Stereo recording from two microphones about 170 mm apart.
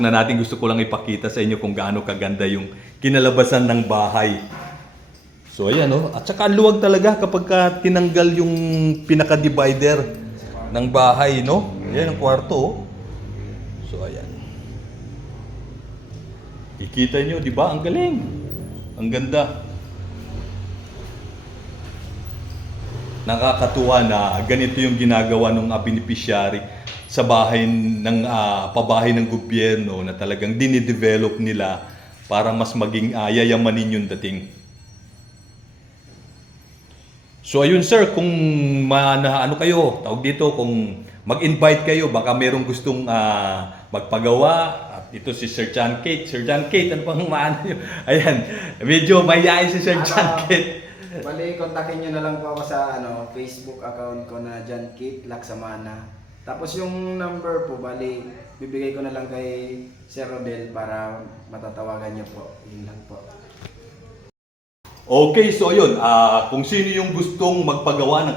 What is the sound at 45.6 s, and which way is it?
A man's voice, 5° right (ahead or behind).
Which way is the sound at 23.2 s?
15° right (ahead or behind).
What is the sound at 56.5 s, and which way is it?
Speech, 5° right (ahead or behind).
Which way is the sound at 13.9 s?
35° right (ahead or behind).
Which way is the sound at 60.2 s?
5° right (ahead or behind).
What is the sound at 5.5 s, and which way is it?
Speech, 30° right (ahead or behind).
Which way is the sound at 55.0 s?
5° right (ahead or behind).